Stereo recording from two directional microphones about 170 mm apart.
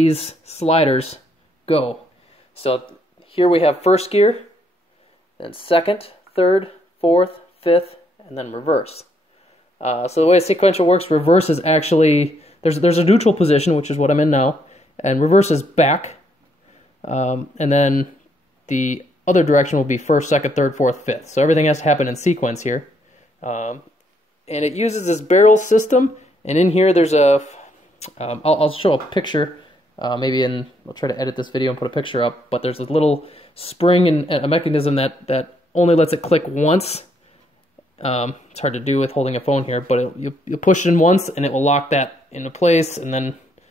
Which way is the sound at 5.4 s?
30° left (ahead or behind).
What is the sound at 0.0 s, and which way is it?
Speech, 35° left (ahead or behind).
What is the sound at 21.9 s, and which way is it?
Speech, 45° left (ahead or behind).